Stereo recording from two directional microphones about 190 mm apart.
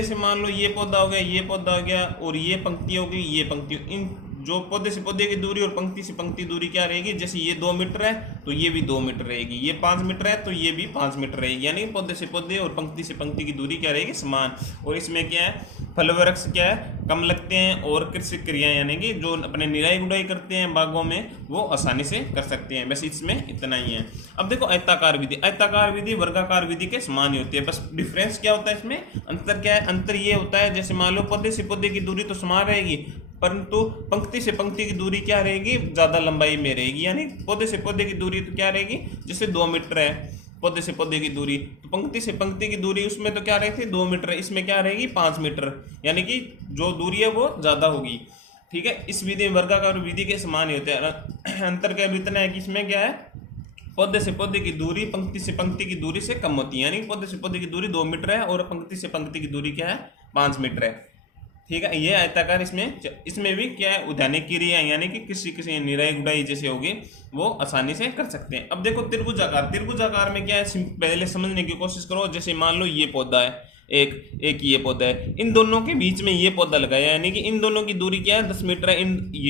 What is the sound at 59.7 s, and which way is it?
A man's voice, 45° left (ahead or behind).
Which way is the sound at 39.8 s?
40° left (ahead or behind).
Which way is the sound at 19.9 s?
35° left (ahead or behind).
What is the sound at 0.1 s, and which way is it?
A man's voice, 40° left (ahead or behind).